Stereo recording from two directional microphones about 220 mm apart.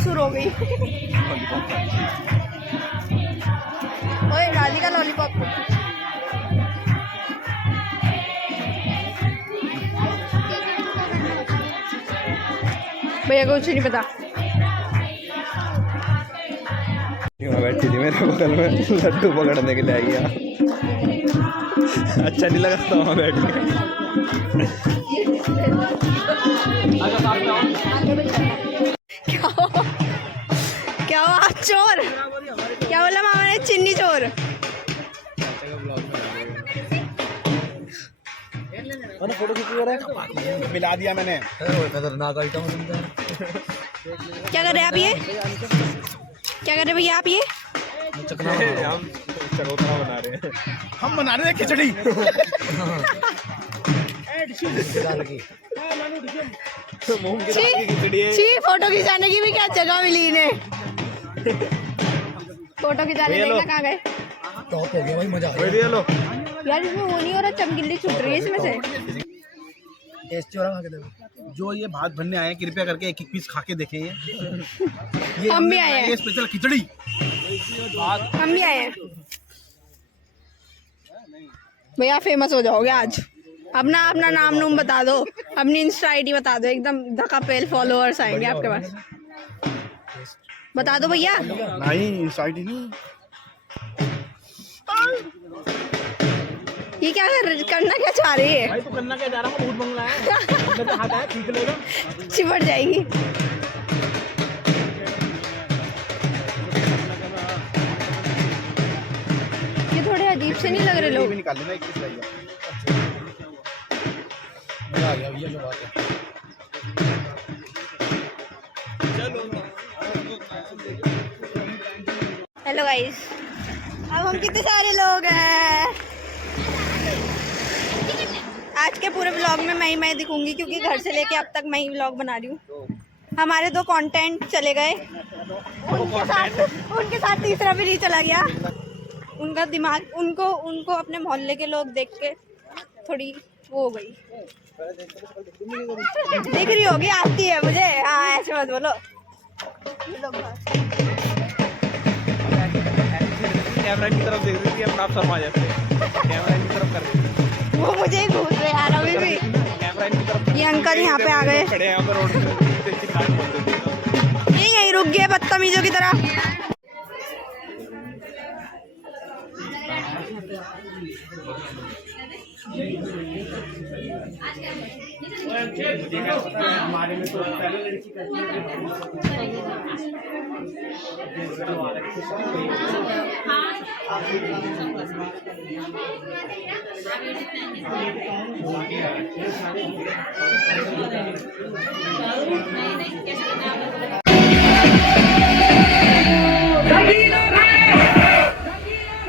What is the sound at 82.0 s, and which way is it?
A man's voice, 20° left (ahead or behind).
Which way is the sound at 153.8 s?
Centre (ahead or behind).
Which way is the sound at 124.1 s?
20° right (ahead or behind).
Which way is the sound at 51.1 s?
20° left (ahead or behind).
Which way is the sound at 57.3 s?
30° left (ahead or behind).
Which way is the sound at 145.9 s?
10° left (ahead or behind).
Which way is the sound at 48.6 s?
10° right (ahead or behind).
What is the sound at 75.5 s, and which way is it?
Speech, 30° left (ahead or behind).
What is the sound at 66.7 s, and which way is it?
A man's voice, 30° left (ahead or behind).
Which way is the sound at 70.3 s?
15° left (ahead or behind).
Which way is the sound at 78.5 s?
10° right (ahead or behind).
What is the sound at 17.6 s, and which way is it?
Speech, 15° left (ahead or behind).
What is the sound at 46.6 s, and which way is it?
Speech, 30° left (ahead or behind).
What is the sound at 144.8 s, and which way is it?
Speech, 20° left (ahead or behind).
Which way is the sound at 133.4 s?
Centre (ahead or behind).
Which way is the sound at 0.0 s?
5° left (ahead or behind).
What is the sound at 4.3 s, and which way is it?
Music, 15° left (ahead or behind).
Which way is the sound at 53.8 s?
40° left (ahead or behind).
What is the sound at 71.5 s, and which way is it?
Speech, 15° right (ahead or behind).